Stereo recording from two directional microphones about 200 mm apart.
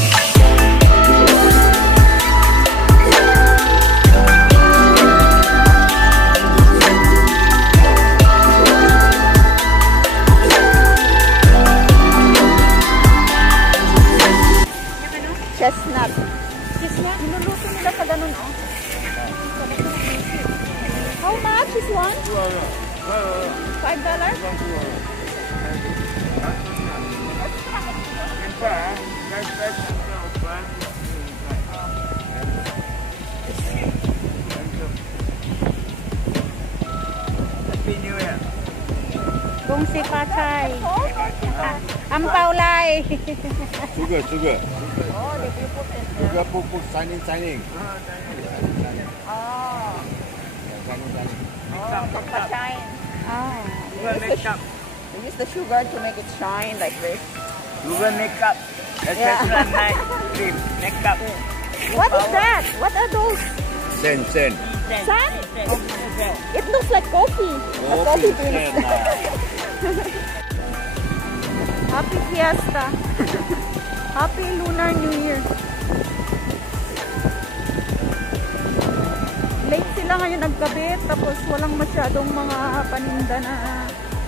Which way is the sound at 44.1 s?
45° right (ahead or behind).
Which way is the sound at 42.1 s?
5° right (ahead or behind).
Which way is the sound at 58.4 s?
10° left (ahead or behind).